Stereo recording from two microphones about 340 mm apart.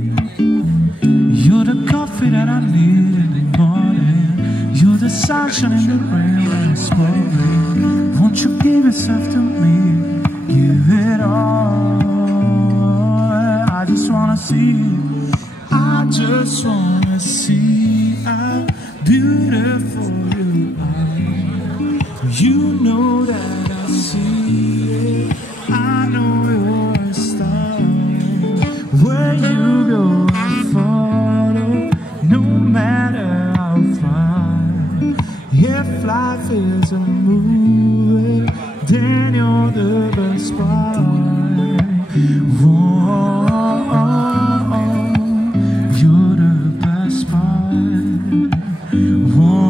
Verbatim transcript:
You're the coffee that I need in the morning. You're the sunshine in the rain when it's pouring. Won't you give yourself to me? Give it all. I just wanna see. I just wanna see how beautiful you are. You know that I see it. I know you're a star. Where you go, I follow, no matter how far. If life is a movie, then you're the best part. Whoa, oh, oh, you're the best part. Whoa.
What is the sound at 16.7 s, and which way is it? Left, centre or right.
Music, centre.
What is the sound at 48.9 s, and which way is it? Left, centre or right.
Music, centre.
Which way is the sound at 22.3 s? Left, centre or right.
Centre.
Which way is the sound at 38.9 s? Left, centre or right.
Centre.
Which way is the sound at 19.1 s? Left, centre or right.
Left.